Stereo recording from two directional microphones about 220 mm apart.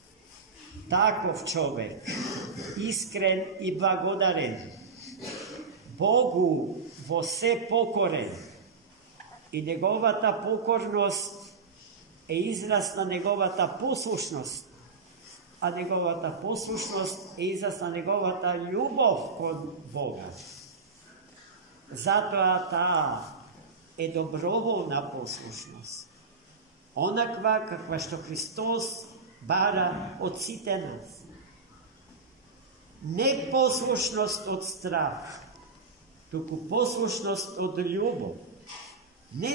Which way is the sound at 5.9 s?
55° right (ahead or behind).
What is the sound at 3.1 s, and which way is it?
Speech, 50° right (ahead or behind).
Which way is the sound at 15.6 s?
50° right (ahead or behind).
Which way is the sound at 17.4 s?
50° right (ahead or behind).